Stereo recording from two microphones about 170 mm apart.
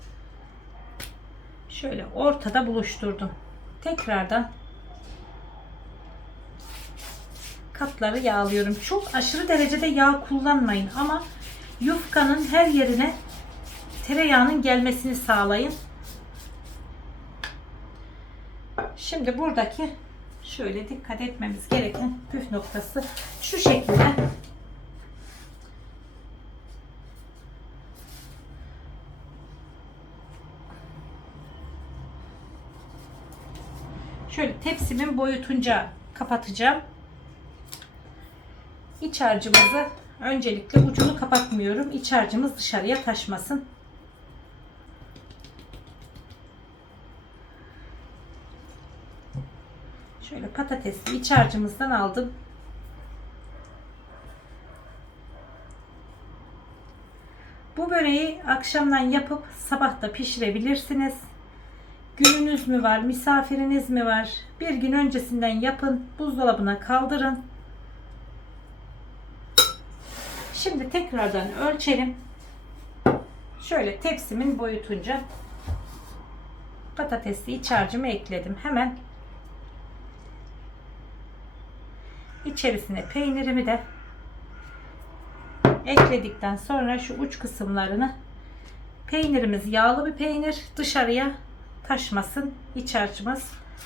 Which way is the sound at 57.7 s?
15° left (ahead or behind).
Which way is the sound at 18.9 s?
Centre (ahead or behind).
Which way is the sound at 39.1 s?
5° right (ahead or behind).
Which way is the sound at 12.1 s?
15° left (ahead or behind).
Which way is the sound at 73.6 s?
20° left (ahead or behind).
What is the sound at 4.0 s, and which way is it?
Speech, centre (ahead or behind).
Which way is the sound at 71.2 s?
5° left (ahead or behind).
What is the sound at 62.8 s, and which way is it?
A woman's voice, 20° left (ahead or behind).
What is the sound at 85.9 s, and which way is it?
A woman's voice, centre (ahead or behind).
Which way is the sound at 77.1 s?
5° right (ahead or behind).